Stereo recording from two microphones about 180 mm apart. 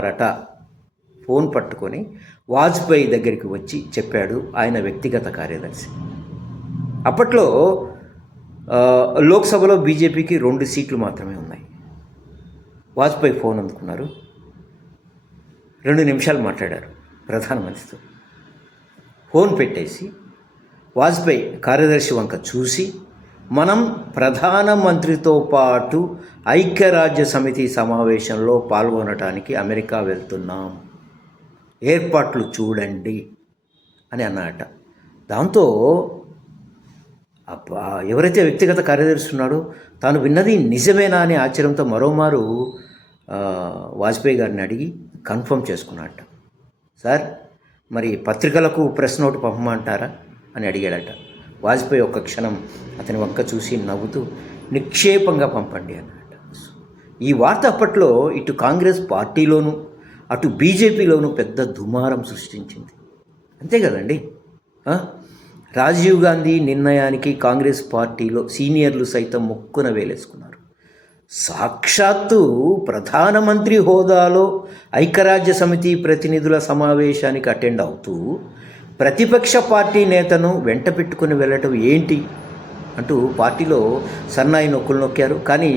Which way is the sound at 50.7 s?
Centre (ahead or behind).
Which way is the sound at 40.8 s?
15° right (ahead or behind).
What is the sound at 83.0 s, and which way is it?
Speech, 15° right (ahead or behind).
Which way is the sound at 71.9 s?
15° right (ahead or behind).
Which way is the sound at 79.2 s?
15° right (ahead or behind).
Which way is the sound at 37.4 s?
10° right (ahead or behind).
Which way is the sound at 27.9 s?
15° right (ahead or behind).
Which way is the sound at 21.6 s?
5° right (ahead or behind).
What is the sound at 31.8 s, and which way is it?
A man's voice, 5° right (ahead or behind).